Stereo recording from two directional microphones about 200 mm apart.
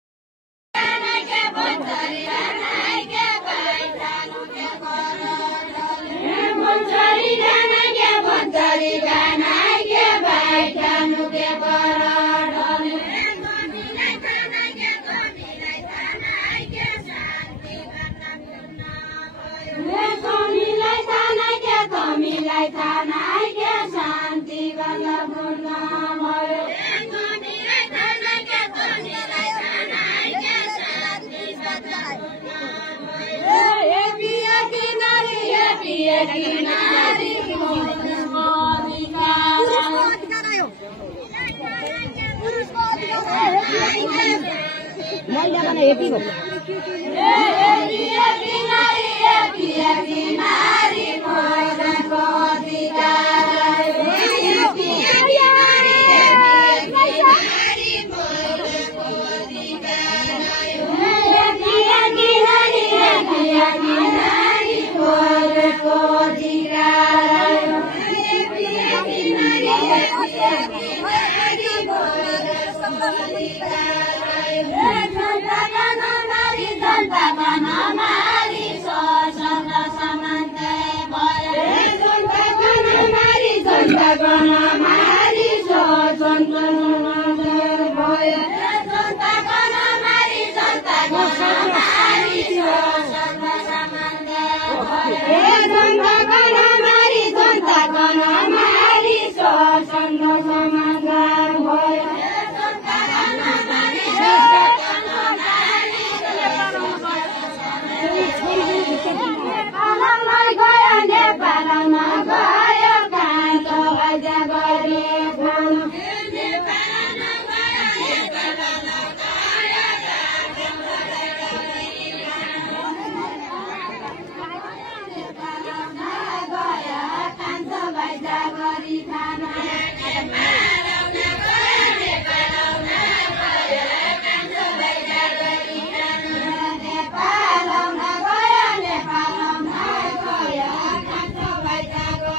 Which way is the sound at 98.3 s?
40° left (ahead or behind).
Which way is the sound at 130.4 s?
45° left (ahead or behind).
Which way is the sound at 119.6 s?
45° left (ahead or behind).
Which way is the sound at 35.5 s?
40° left (ahead or behind).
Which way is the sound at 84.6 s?
40° left (ahead or behind).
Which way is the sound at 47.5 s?
Centre (ahead or behind).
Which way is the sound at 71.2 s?
45° left (ahead or behind).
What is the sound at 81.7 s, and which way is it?
Child singing, 40° left (ahead or behind).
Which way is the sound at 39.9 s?
55° left (ahead or behind).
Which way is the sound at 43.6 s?
55° left (ahead or behind).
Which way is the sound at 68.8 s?
45° left (ahead or behind).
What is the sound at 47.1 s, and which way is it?
Speech, centre (ahead or behind).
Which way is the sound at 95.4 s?
40° left (ahead or behind).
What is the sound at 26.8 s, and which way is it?
Child singing, 65° left (ahead or behind).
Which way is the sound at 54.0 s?
50° left (ahead or behind).